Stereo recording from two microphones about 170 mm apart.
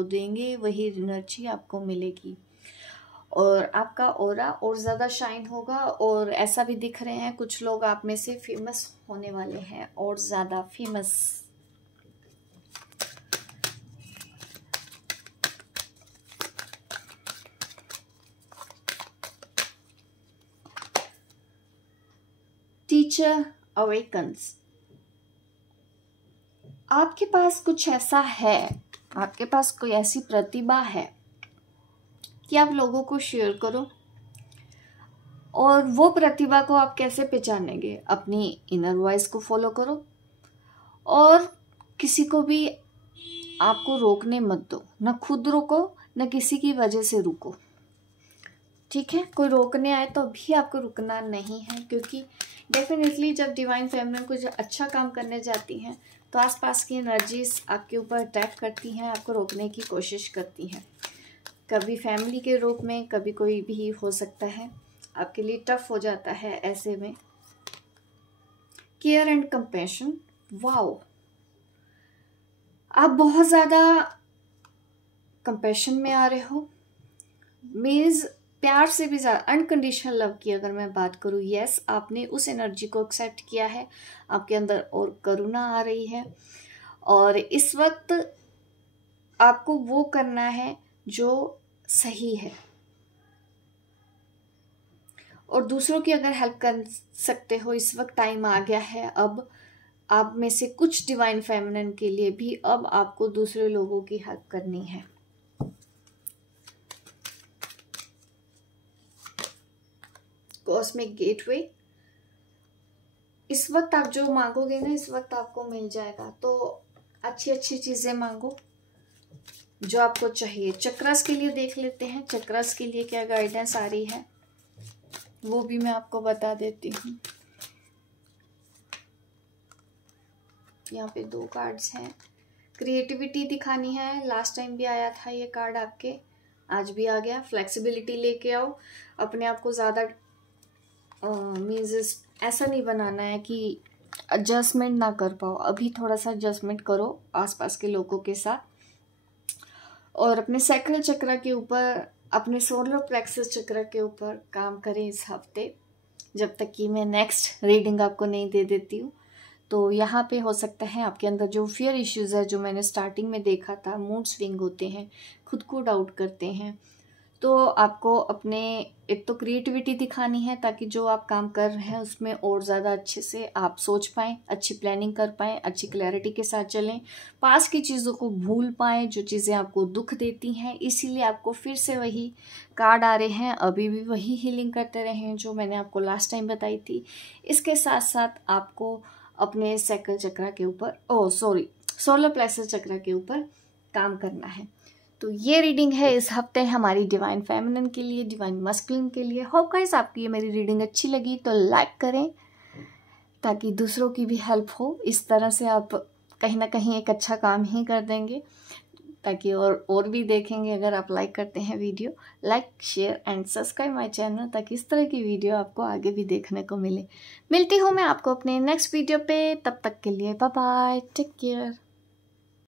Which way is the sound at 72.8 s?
50° right (ahead or behind).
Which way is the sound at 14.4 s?
30° right (ahead or behind).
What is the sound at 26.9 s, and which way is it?
A woman's voice, 45° right (ahead or behind).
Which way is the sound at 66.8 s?
45° right (ahead or behind).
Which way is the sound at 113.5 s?
55° right (ahead or behind).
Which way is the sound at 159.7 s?
25° right (ahead or behind).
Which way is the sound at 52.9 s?
50° right (ahead or behind).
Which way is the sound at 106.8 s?
40° right (ahead or behind).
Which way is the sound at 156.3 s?
50° right (ahead or behind).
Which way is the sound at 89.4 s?
50° right (ahead or behind).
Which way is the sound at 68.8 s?
45° right (ahead or behind).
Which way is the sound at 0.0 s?
40° right (ahead or behind).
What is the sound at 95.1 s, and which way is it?
A woman's voice, 50° right (ahead or behind).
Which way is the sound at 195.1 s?
10° right (ahead or behind).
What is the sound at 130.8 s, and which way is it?
A woman's voice, 55° right (ahead or behind).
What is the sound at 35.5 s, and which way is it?
A woman's voice, 35° right (ahead or behind).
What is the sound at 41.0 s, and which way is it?
A woman's voice, 40° right (ahead or behind).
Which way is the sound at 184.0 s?
30° right (ahead or behind).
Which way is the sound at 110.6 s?
55° right (ahead or behind).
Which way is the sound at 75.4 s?
50° right (ahead or behind).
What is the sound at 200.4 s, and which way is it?
A woman's voice, 20° right (ahead or behind).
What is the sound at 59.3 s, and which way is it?
A woman's voice, 55° right (ahead or behind).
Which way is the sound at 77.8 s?
50° right (ahead or behind).